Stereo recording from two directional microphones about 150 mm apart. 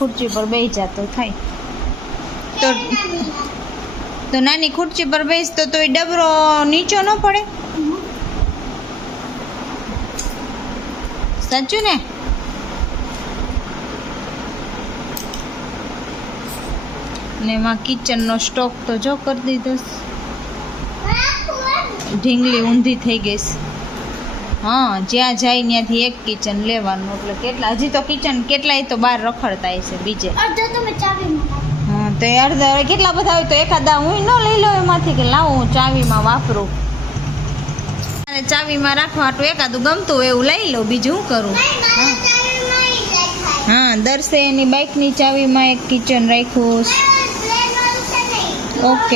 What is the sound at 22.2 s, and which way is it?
A woman's voice, 5° right (ahead or behind).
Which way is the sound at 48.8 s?
90° right.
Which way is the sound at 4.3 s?
5° left (ahead or behind).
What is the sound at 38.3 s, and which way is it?
A woman's voice, 10° right (ahead or behind).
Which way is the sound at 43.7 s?
90° right.